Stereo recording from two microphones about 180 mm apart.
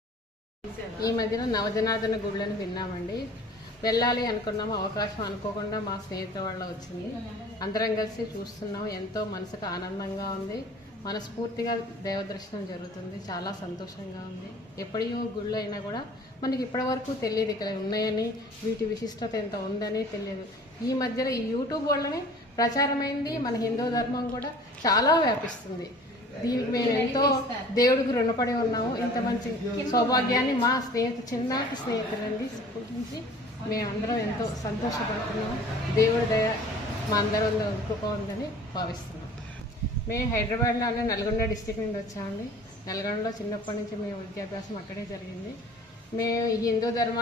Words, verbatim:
ఈ మధ్యన నవజనార్దన గుళ్ళని విన్నామండి. వెళ్ళాలి అనుకున్నాము, అవకాశం అనుకోకుండా మా స్నేహితుల వల్ల వచ్చింది. అందరం కలిసి చూస్తున్నాం, ఎంతో మనసుకు ఆనందంగా ఉంది. మనస్ఫూర్తిగా దేవదర్శనం జరుగుతుంది, చాలా సంతోషంగా ఉంది. ఎప్పటియో గుళ్ళు అయినా కూడా మనకి ఇప్పటి వరకు తెలియదు ఇక్కడ ఉన్నాయని, వీటి విశిష్టత ఎంత ఉందని తెలియదు. ఈ మధ్యలో ఈ యూట్యూబ్ వల్లనే ప్రచారమైంది. మన హిందూ ధర్మం కూడా చాలా వ్యాపిస్తుంది. దీనికి మేము ఎంతో దేవుడికి రుణపడి ఉన్నాము. ఇంత మంచి సౌభాగ్యాన్ని మా స్నేహితు చిన్నటి స్నేహితులండి గురించి మేమందరం ఎంతో సంతోషపడుతున్నాము. దేవుడి దయ మా అందరం ఉందని భావిస్తున్నాం. మేము హైదరాబాద్లో నల్గొండ డిస్టిక్ నుండి వచ్చామండి. నల్గొండలో చిన్నప్పటి నుంచి మేము విద్యాభ్యాసం అక్కడే జరిగింది. మేము హిందూ ధర్మాన్ని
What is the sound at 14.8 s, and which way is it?
Speech, 20° left (ahead or behind).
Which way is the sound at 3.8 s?
20° left (ahead or behind).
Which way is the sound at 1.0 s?
20° left (ahead or behind).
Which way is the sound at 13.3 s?
20° left (ahead or behind).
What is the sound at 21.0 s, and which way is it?
Speech, 20° left (ahead or behind).